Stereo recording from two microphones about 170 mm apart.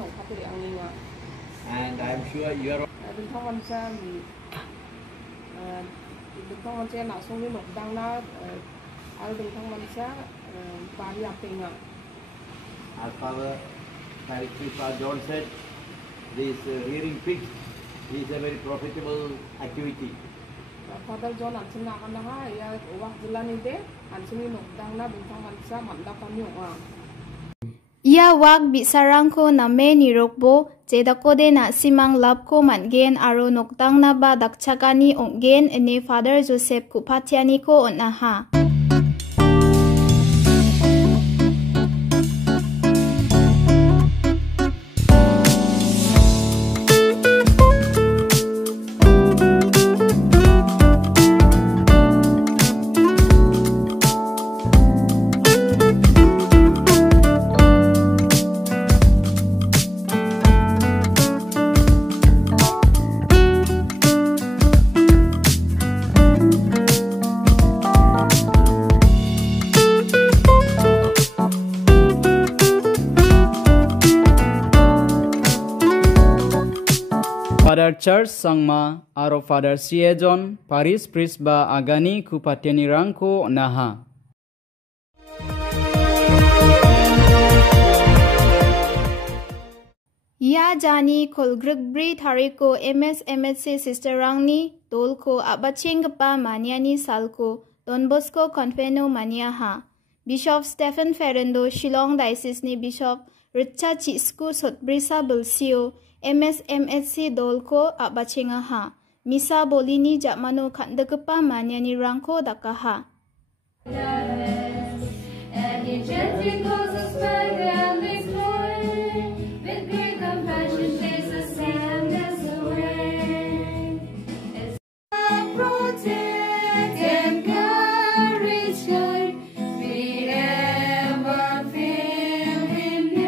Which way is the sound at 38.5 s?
Centre (ahead or behind).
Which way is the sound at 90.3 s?
50° left (ahead or behind).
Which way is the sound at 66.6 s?
Centre (ahead or behind).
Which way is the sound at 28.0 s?
50° left (ahead or behind).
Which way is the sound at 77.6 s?
50° left (ahead or behind).